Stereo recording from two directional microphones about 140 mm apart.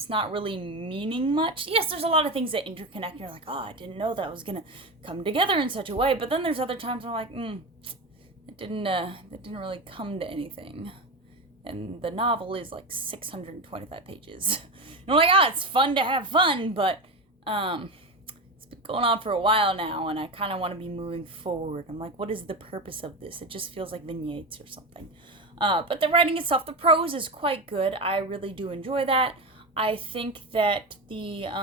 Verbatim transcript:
it's not really meaning much. Yes, there's a lot of things that interconnect, and you're like, oh, I didn't know that was gonna come together in such a way, but then there's other times where I'm like, mm, it didn't, uh, it didn't really come to anything. And the novel is like six hundred twenty-five pages. And I'm like, ah, it's fun to have fun, but, um... going on for a while now, and I kind of want to be moving forward. I'm like, what is the purpose of this? It just feels like vignettes or something. Uh, but the writing itself, the prose is quite good. I really do enjoy that. I think that the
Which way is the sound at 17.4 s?
40° right (ahead or behind).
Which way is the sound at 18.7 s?
40° right (ahead or behind).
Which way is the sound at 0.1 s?
40° right (ahead or behind).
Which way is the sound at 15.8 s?
35° right (ahead or behind).